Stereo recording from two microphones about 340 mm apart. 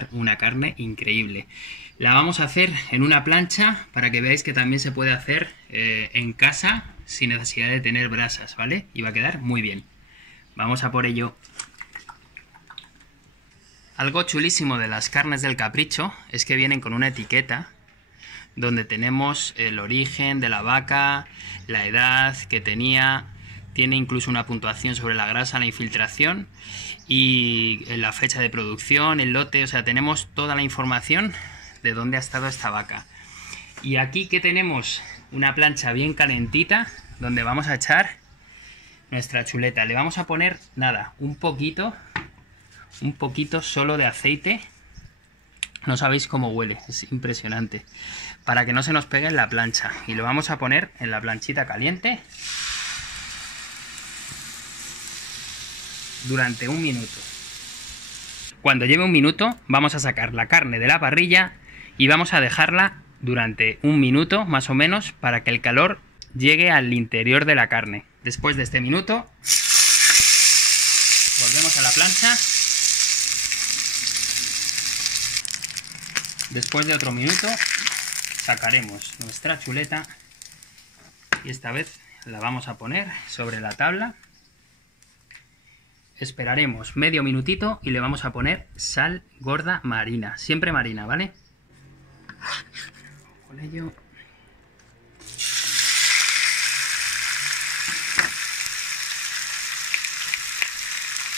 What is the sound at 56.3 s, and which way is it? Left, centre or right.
Speech, centre.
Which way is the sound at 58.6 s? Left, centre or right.
Centre.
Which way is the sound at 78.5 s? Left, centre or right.
Centre.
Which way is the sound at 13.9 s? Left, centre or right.
Centre.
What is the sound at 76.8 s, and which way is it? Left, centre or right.
Speech, centre.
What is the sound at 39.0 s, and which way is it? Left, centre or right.
Speech, left.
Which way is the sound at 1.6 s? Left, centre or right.
Centre.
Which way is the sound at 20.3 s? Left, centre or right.
Centre.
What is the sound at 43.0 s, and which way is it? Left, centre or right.
Speech, centre.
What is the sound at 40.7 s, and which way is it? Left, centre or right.
Speech, centre.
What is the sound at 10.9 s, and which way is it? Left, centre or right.
Speech, centre.